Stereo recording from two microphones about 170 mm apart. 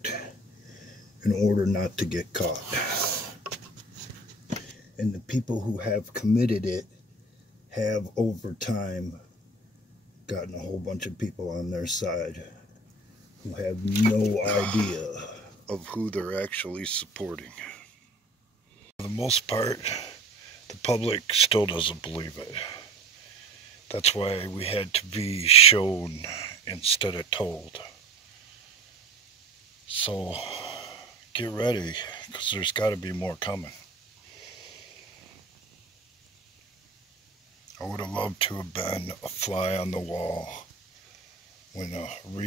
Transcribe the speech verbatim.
in order not to get caught. And the people who have committed it have over time gotten a whole bunch of people on their side who have no idea of who they're actually supporting. For the most part, the public still doesn't believe it. That's why we had to be shown instead of told. So get ready, because there's got to be more coming. I would have loved to have been a fly on the wall when a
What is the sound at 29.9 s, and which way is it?
Speech, 30° left (ahead or behind).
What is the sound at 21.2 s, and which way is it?
Speech, 35° left (ahead or behind).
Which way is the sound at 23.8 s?
35° left (ahead or behind).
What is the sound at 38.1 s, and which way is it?
Speech, 30° left (ahead or behind).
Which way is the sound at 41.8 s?
45° left (ahead or behind).